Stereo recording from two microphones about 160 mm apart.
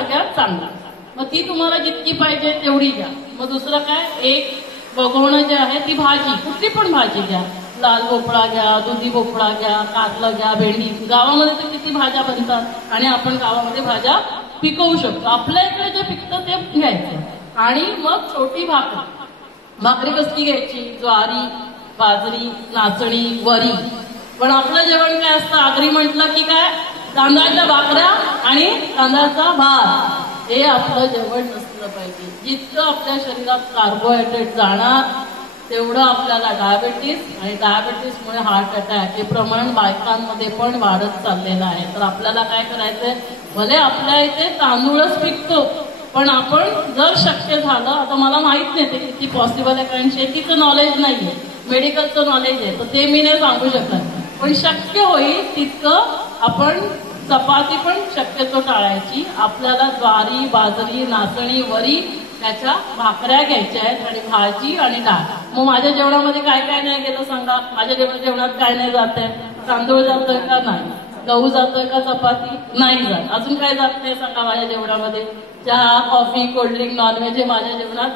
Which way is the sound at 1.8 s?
30° left (ahead or behind).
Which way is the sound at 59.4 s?
30° left (ahead or behind).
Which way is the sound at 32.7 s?
35° left (ahead or behind).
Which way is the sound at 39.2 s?
35° left (ahead or behind).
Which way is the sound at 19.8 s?
35° left (ahead or behind).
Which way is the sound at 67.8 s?
35° left (ahead or behind).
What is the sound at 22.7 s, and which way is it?
A woman's voice, 30° left (ahead or behind).